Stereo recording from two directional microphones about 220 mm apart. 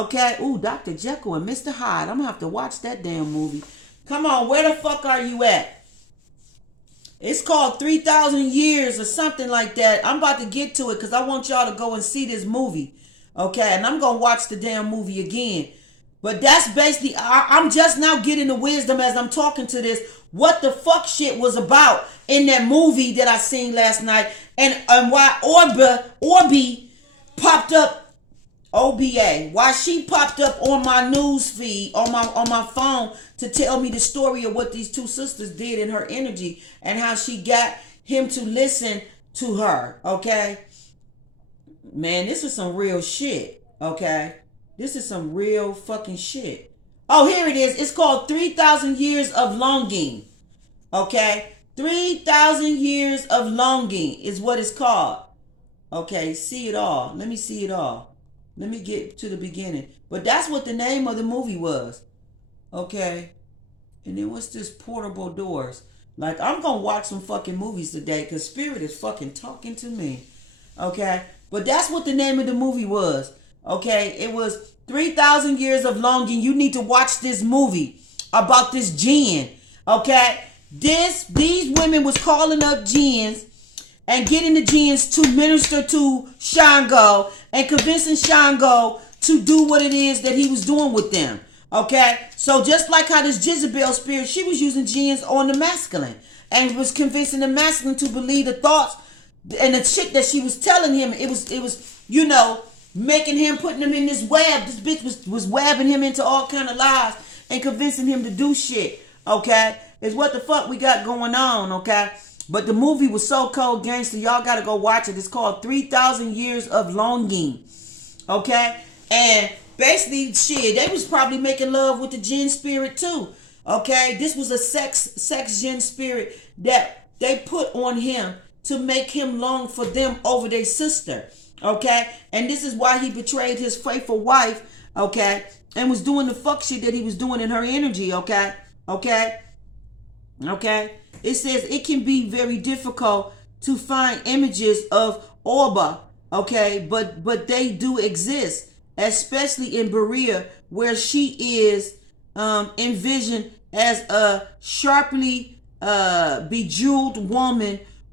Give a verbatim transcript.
Okay, ooh, Doctor Jekyll and Mister Hyde. I'm gonna have to watch that damn movie. Come on, where the fuck are you at? It's called three thousand years or something like that. I'm about to get to it because I want y'all to go and see this movie. Okay, and I'm gonna watch the damn movie again. But that's basically, I, I'm just now getting the wisdom as I'm talking to this, what the fuck shit was about in that movie that I seen last night, and, and why Orba, Orby popped up. O B A, why she popped up on my news feed, on my on my phone, to tell me the story of what these two sisters did in her energy and how she got him to listen to her. Okay, man, this is some real shit. Okay, this is some real fucking shit. Oh, here it is. It's called three thousand Years of Longing. Okay, three thousand Years of Longing is what it's called. Okay, see it all. Let me see it all. Let me get to the beginning. But that's what the name of the movie was. Okay. And then what's this? Portable Doors. Like, I'm going to watch some fucking movies today because Spirit is fucking talking to me. Okay. But that's what the name of the movie was. Okay. It was three thousand Years of Longing. You need to watch this movie about this jinn. Okay. This, these women was calling up jinns and getting the jinns to minister to Shango and convincing Shango to do what it is that he was doing with them. Okay? So just like how this Jezebel spirit, she was using jinns on the masculine and was convincing the masculine to believe the thoughts and the shit that she was telling him. It was, it was, you know, making him, putting him in this web. This bitch was, was webbing him into all kind of lies and convincing him to do shit. Okay? Is what the fuck we got going on. Okay? But the movie was so cold, gangster. Y'all got to go watch it. It's called three thousand Years of Longing. Okay? And basically, shit, they was probably making love with the jinn spirit too. Okay? This was a sex, sex jinn spirit that they put on him to make him long for them over their sister. Okay? And this is why he betrayed his faithful wife. Okay? And was doing the fuck shit that he was doing in her energy. Okay? Okay? Okay? It says it can be very difficult to find images of Orba, okay, but but they do exist, especially in Berea, where she is um, envisioned as a sharply uh, bejeweled woman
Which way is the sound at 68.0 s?
25° left (ahead or behind).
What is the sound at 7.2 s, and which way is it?
Speech, 25° left (ahead or behind).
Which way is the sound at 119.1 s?
25° left (ahead or behind).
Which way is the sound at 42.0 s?
25° left (ahead or behind).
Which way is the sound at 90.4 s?
20° left (ahead or behind).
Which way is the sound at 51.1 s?
30° left (ahead or behind).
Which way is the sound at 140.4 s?
20° left (ahead or behind).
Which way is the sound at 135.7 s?
15° left (ahead or behind).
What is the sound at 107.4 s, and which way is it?
Speech, 15° left (ahead or behind).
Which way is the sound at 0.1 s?
15° left (ahead or behind).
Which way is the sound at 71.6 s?
25° left (ahead or behind).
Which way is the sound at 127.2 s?
30° left (ahead or behind).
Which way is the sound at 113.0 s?
15° left (ahead or behind).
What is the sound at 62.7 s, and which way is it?
Speech, 20° left (ahead or behind).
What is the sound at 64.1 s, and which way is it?
Speech, 20° left (ahead or behind).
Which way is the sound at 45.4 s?
25° left (ahead or behind).